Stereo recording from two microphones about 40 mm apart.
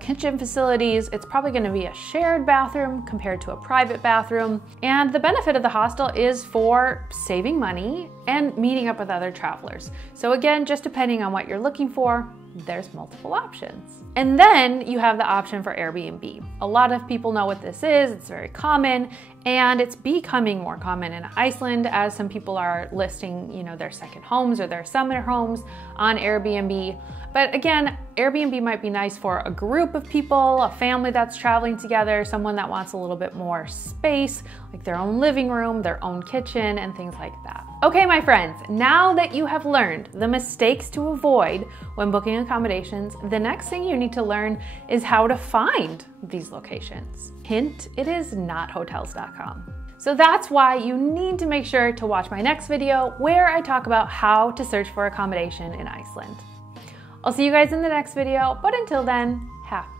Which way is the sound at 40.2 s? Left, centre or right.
Right.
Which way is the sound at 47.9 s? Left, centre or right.
Right.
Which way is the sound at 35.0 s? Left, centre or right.
Right.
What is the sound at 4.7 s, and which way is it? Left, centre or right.
A woman's voice, right.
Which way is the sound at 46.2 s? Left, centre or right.
Right.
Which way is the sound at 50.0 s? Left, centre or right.
Right.